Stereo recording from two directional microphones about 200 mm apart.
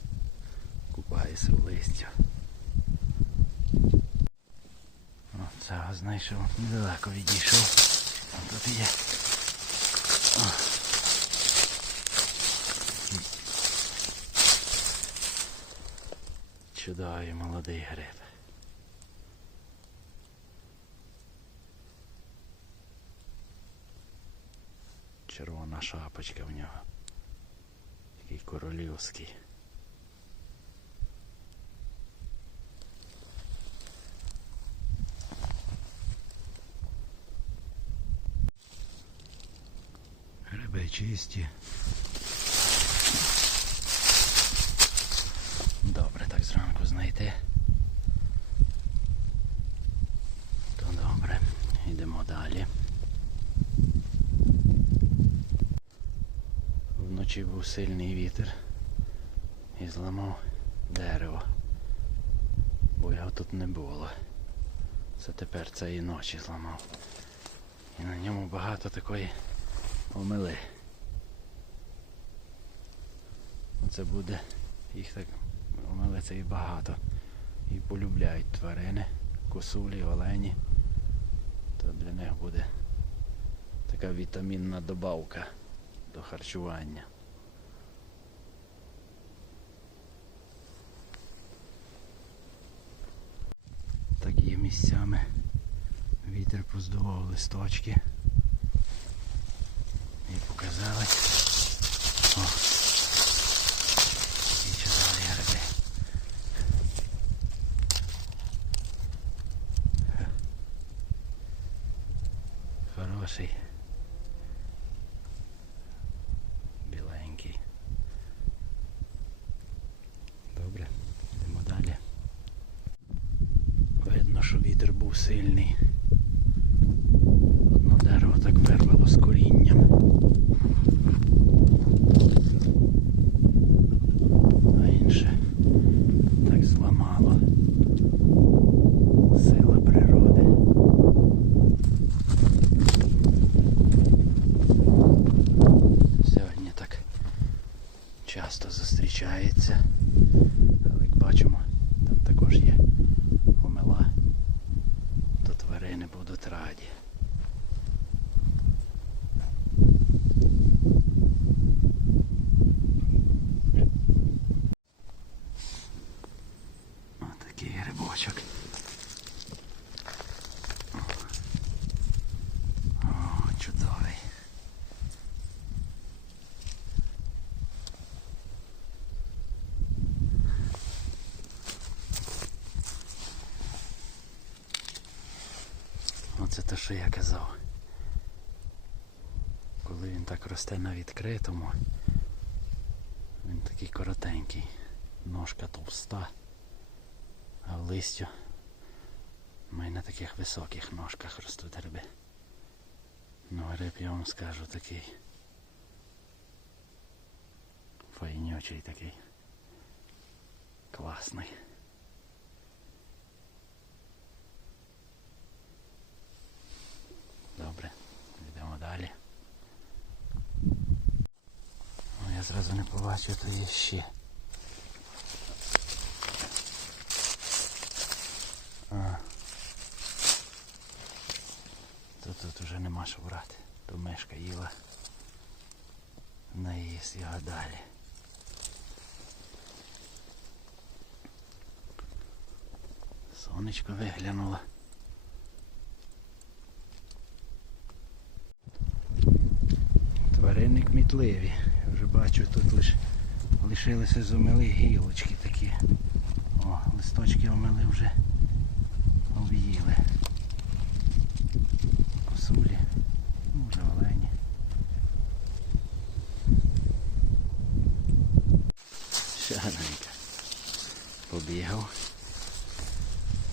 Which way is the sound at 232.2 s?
Centre (ahead or behind).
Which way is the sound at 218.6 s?
Centre (ahead or behind).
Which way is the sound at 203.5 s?
5° left (ahead or behind).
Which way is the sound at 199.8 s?
5° left (ahead or behind).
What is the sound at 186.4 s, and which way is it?
Speech, centre (ahead or behind).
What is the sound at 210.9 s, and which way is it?
Speech, 5° left (ahead or behind).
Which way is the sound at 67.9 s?
Centre (ahead or behind).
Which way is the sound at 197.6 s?
5° left (ahead or behind).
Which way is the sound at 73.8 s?
5° right (ahead or behind).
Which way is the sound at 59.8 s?
5° left (ahead or behind).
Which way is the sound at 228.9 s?
10° left (ahead or behind).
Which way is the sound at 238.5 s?
25° right (ahead or behind).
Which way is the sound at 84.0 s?
Centre (ahead or behind).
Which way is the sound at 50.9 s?
5° right (ahead or behind).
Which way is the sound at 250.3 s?
5° right (ahead or behind).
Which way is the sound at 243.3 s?
Centre (ahead or behind).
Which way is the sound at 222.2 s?
10° left (ahead or behind).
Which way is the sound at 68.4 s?
Centre (ahead or behind).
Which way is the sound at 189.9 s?
Centre (ahead or behind).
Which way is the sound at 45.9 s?
Centre (ahead or behind).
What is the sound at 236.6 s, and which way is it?
Speech, centre (ahead or behind).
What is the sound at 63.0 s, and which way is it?
Speech, 10° left (ahead or behind).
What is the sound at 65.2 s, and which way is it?
Speech, 5° right (ahead or behind).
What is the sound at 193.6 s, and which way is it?
Speech, centre (ahead or behind).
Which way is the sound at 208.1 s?
10° left (ahead or behind).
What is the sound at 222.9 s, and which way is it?
Speech, 15° left (ahead or behind).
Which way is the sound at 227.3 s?
Centre (ahead or behind).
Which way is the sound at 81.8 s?
Centre (ahead or behind).